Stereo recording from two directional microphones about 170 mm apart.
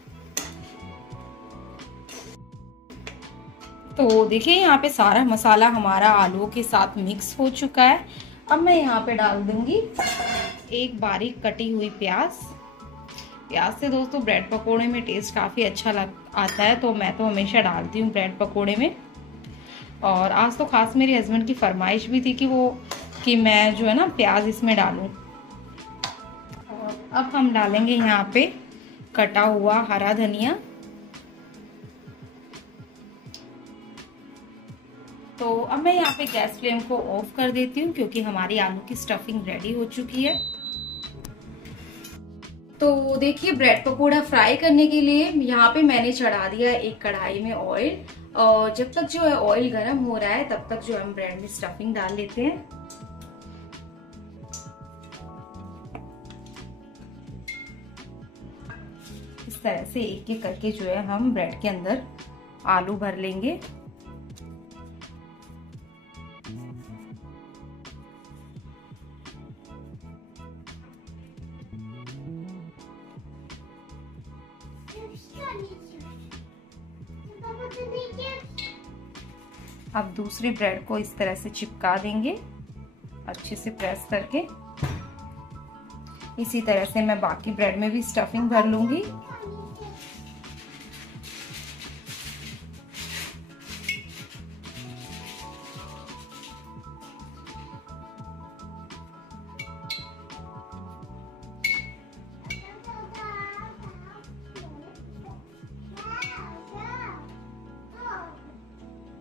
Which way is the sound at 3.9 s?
35° left (ahead or behind).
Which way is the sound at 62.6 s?
10° left (ahead or behind).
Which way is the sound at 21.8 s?
35° left (ahead or behind).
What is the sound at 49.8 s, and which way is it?
A woman's voice, 60° left (ahead or behind).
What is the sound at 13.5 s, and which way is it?
Speech, 45° left (ahead or behind).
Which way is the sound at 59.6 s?
40° left (ahead or behind).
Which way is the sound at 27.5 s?
50° left (ahead or behind).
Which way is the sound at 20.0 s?
35° left (ahead or behind).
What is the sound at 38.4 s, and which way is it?
A woman's voice, 45° left (ahead or behind).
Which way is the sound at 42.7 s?
55° left (ahead or behind).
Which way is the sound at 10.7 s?
45° left (ahead or behind).